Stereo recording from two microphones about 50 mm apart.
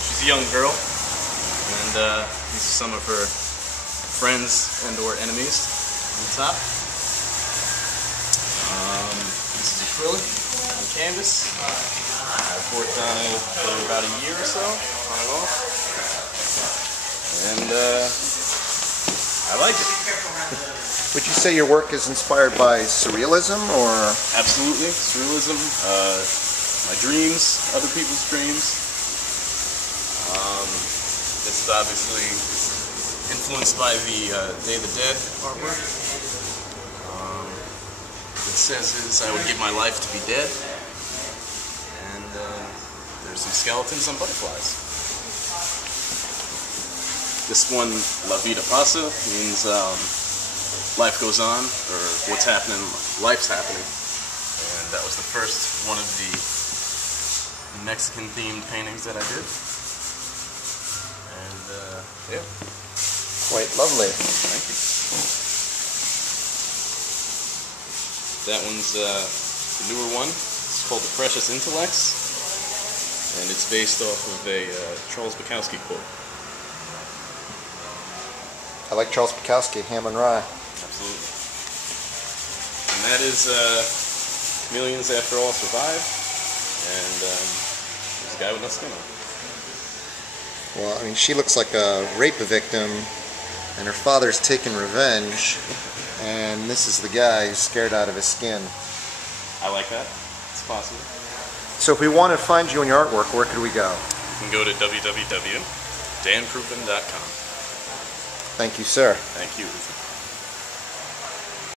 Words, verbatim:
She's a young girl, and uh, these are some of her friends and or enemies on the top. Um, this is acrylic on canvas. I've worked on it for about a year or so, on and off, and uh, I like it. Would you say your work is inspired by surrealism, or? Absolutely, surrealism. Uh, my dreams, other people's dreams. Um, this is obviously influenced by the uh, Day of the Dead artwork. Um, what it says is, I would give my life to be dead. And uh, there's some skeletons on butterflies. This one, La Vida Pasa, means um, life goes on, or what's happening, life's happening. And that was the first one of the Mexican-themed paintings that I did. And, uh, yeah. Quite lovely. Thank you. That one's uh, the newer one. It's called The Precious Intellects. And it's based off of a uh, Charles Bukowski quote. I like Charles Bukowski, ham and rye. Absolutely. And that is uh, Millions After All Survive. And um, there's a guy with no skin on. Well, I mean, she looks like a rape victim, and her father's taking revenge, and this is the guy who's scared out of his skin. I like that. It's possible. So if we want to find you and your artwork, where could we go? You can go to w w w dot dan crouppen dot com. Thank you, sir. Thank you.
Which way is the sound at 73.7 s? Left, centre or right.
Left.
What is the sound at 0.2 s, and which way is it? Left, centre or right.
Speech, centre.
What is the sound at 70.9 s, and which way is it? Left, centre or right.
Speech, left.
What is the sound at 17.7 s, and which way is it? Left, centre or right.
Speech, right.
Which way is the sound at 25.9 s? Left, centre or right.
Right.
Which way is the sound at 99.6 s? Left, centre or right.
Left.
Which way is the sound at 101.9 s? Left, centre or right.
Centre.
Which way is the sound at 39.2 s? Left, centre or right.
Right.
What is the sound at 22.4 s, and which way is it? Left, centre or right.
Speech, centre.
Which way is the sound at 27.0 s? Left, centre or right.
Right.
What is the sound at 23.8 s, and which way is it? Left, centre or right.
Speech, centre.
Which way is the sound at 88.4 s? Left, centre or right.
Left.